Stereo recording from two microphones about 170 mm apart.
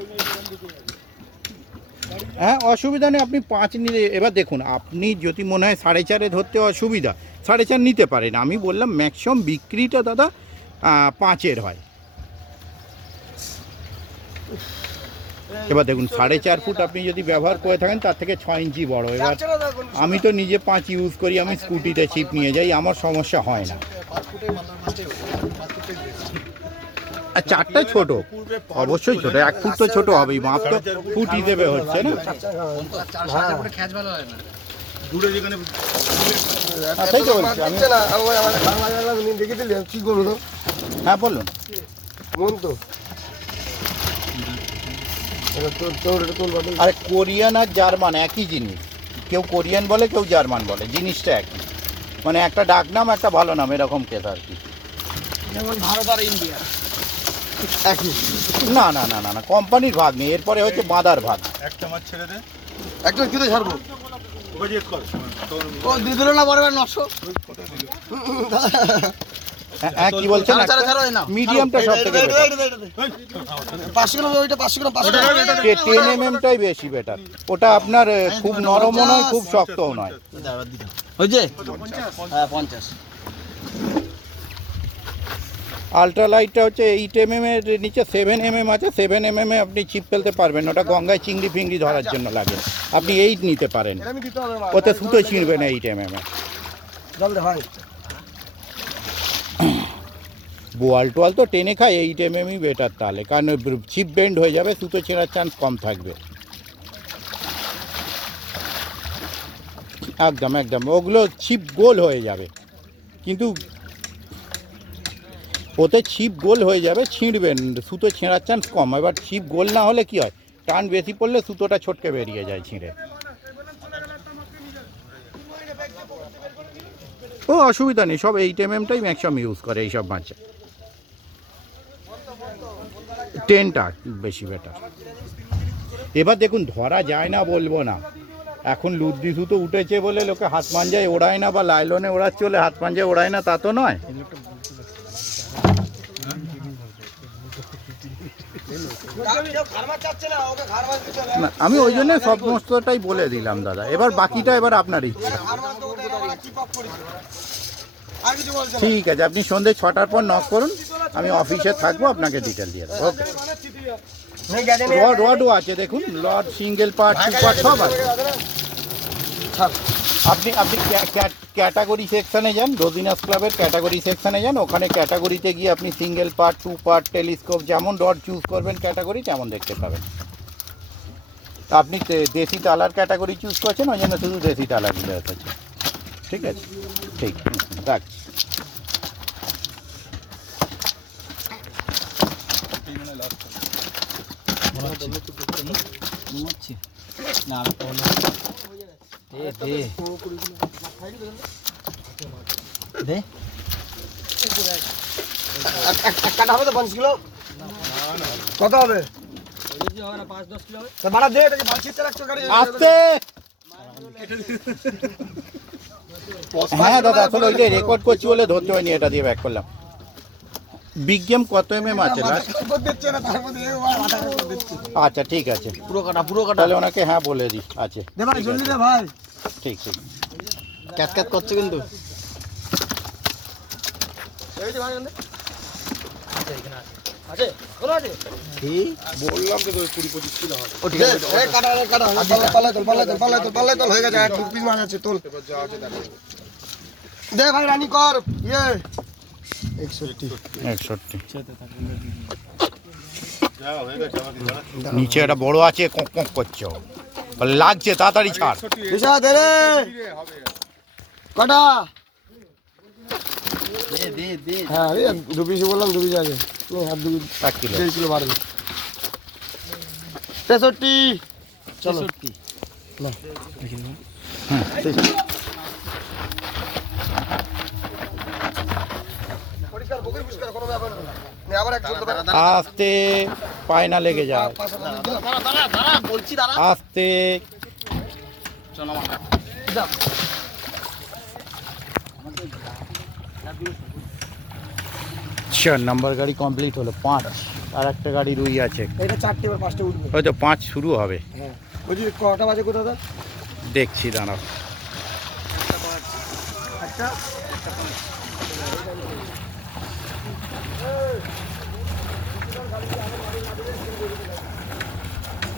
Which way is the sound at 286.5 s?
40° right (ahead or behind).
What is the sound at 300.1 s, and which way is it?
Speech, 5° left (ahead or behind).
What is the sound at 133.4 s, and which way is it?
Speech, 30° right (ahead or behind).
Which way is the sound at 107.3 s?
Centre (ahead or behind).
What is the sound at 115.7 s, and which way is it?
Speech, 40° right (ahead or behind).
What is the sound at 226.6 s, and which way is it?
Speech, 30° right (ahead or behind).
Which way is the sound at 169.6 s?
10° right (ahead or behind).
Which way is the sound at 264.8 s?
25° left (ahead or behind).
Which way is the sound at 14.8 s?
65° left (ahead or behind).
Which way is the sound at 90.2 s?
45° right (ahead or behind).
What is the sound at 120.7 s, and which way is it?
Speech, 50° right (ahead or behind).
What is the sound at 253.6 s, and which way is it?
Speech, 15° right (ahead or behind).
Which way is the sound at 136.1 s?
50° right (ahead or behind).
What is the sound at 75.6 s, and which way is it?
Speech, 25° right (ahead or behind).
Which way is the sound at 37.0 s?
25° right (ahead or behind).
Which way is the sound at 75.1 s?
5° right (ahead or behind).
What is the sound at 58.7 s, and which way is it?
Speech, 20° right (ahead or behind).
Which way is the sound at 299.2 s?
35° left (ahead or behind).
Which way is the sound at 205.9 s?
30° right (ahead or behind).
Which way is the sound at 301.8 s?
45° left (ahead or behind).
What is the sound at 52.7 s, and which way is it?
Speech, 35° right (ahead or behind).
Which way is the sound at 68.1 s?
50° right (ahead or behind).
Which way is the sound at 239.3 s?
40° left (ahead or behind).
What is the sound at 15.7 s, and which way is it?
Speech, 45° right (ahead or behind).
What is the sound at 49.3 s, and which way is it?
Speech, 20° right (ahead or behind).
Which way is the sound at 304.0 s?
10° right (ahead or behind).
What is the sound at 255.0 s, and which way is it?
Speech, centre (ahead or behind).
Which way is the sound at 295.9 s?
20° left (ahead or behind).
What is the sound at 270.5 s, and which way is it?
Speech, 25° left (ahead or behind).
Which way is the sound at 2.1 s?
35° right (ahead or behind).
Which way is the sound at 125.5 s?
65° right (ahead or behind).